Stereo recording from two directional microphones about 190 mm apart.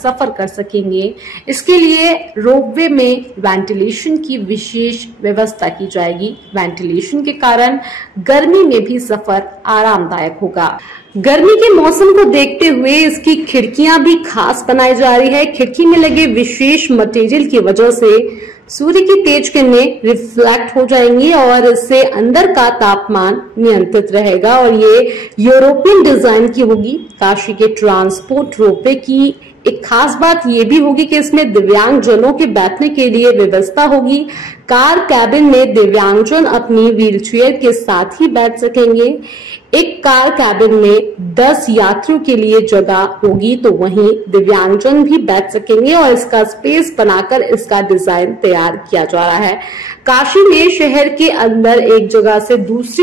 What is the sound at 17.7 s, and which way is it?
A woman's voice, 15° right (ahead or behind).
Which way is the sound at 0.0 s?
20° right (ahead or behind).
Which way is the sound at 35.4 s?
15° right (ahead or behind).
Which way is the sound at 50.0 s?
15° right (ahead or behind).